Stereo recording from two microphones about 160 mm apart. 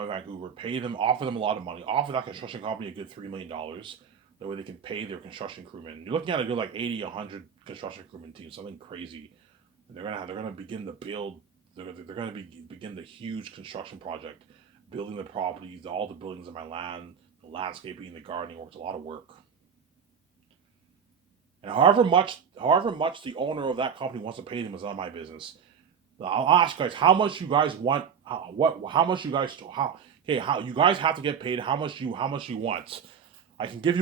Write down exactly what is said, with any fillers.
Vancouver, pay them, offer them a lot of money, offer that construction company a good three million dollars. That way they can pay their construction crewmen. You're looking at a good like eighty, one hundred construction crewmen team, something crazy. And they're gonna have, they're gonna begin to build. They're they're gonna be, begin the huge construction project, building the properties, all the buildings on my land, the landscaping, the gardening work. It's a lot of work. And however much, however much the owner of that company wants to pay them is not my business. I'll ask you guys how much you guys want. How, what? How much you guys? How? Okay, how you guys have to get paid? How much you? How much you want? I can give you.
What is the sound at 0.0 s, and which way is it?
Speech, 35° right (ahead or behind).